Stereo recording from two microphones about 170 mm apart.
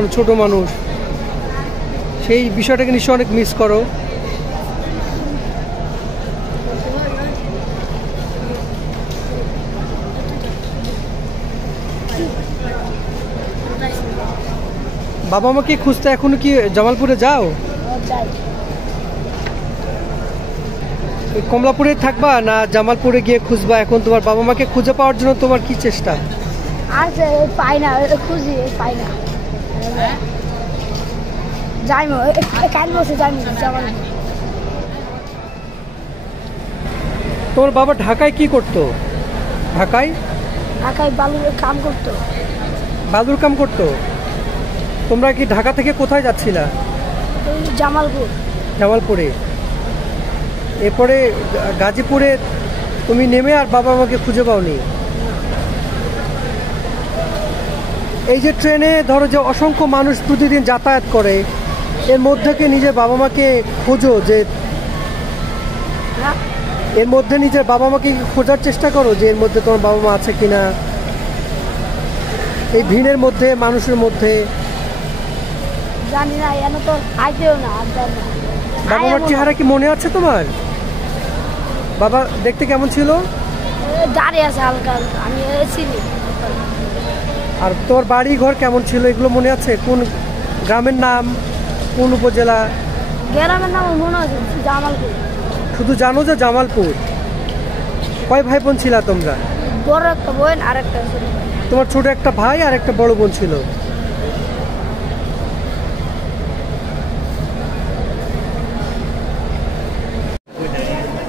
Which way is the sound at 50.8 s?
15° left (ahead or behind).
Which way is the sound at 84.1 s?
Centre (ahead or behind).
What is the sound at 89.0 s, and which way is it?
Speech, 15° left (ahead or behind).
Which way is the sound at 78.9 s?
Centre (ahead or behind).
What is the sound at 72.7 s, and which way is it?
Speech, 20° left (ahead or behind).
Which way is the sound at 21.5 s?
5° right (ahead or behind).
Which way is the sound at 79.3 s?
15° left (ahead or behind).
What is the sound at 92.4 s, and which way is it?
Speech, 15° left (ahead or behind).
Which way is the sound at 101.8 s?
15° left (ahead or behind).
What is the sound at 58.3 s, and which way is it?
Speech, 20° left (ahead or behind).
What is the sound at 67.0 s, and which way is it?
Speech, 20° left (ahead or behind).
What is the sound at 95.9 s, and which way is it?
Speech, 15° left (ahead or behind).